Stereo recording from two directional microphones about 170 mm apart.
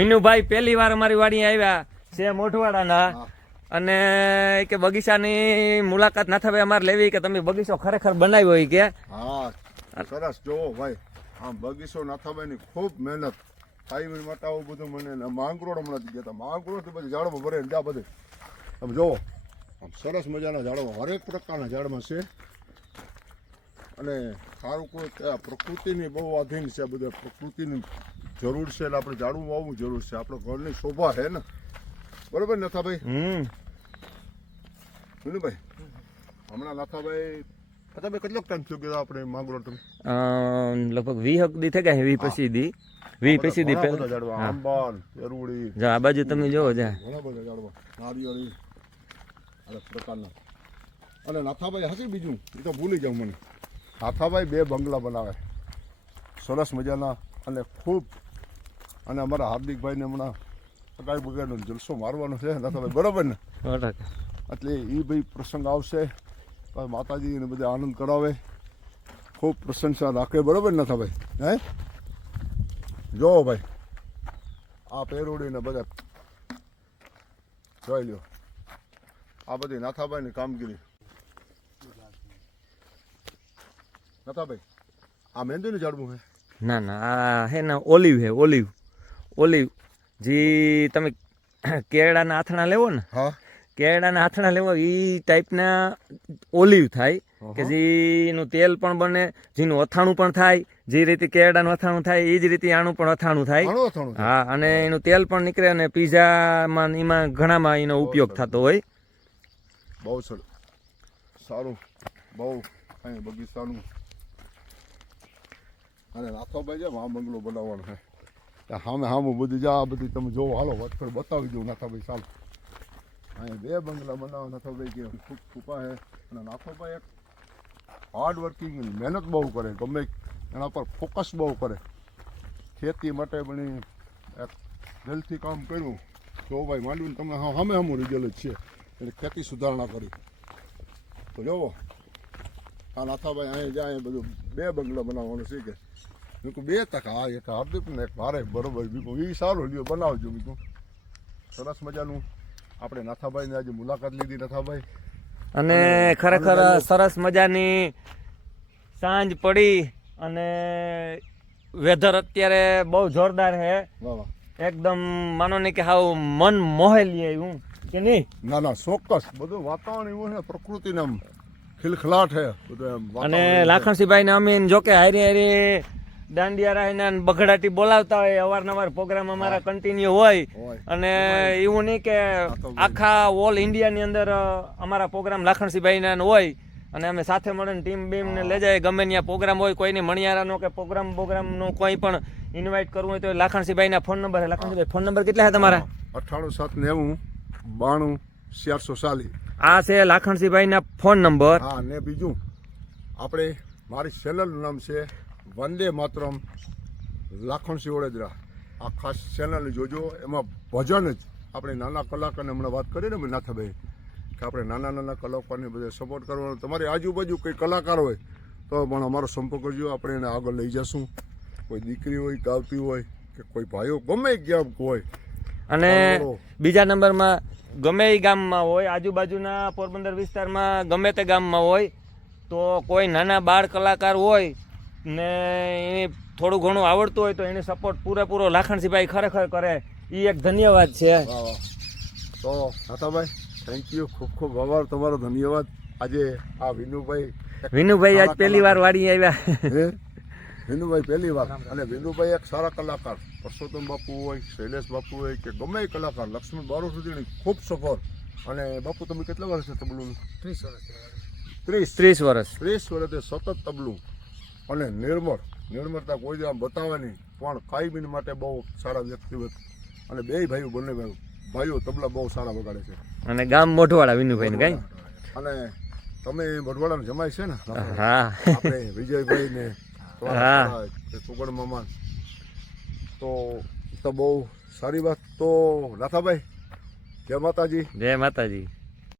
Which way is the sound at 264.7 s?
20° left (ahead or behind).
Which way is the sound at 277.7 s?
20° right (ahead or behind).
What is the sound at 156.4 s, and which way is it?
Speech, 25° right (ahead or behind).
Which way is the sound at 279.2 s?
20° right (ahead or behind).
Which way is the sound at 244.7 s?
15° left (ahead or behind).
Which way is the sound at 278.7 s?
15° left (ahead or behind).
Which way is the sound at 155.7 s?
15° right (ahead or behind).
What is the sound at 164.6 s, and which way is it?
Speech, centre (ahead or behind).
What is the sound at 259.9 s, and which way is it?
Speech, 15° left (ahead or behind).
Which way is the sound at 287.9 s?
10° right (ahead or behind).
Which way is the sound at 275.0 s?
5° right (ahead or behind).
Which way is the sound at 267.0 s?
10° left (ahead or behind).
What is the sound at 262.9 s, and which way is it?
Speech, 5° left (ahead or behind).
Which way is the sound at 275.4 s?
10° left (ahead or behind).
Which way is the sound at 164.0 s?
15° right (ahead or behind).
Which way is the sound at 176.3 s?
Centre (ahead or behind).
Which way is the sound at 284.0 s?
25° left (ahead or behind).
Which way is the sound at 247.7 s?
15° right (ahead or behind).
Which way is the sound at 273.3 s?
15° right (ahead or behind).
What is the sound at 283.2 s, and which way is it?
Speech, 10° left (ahead or behind).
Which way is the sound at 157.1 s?
10° right (ahead or behind).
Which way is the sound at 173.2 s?
40° right (ahead or behind).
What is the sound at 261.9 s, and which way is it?
Speech, 20° right (ahead or behind).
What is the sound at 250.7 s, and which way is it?
Speech, 25° left (ahead or behind).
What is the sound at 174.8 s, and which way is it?
Speech, 30° right (ahead or behind).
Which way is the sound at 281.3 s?
5° left (ahead or behind).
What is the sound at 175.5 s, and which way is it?
Speech, 10° right (ahead or behind).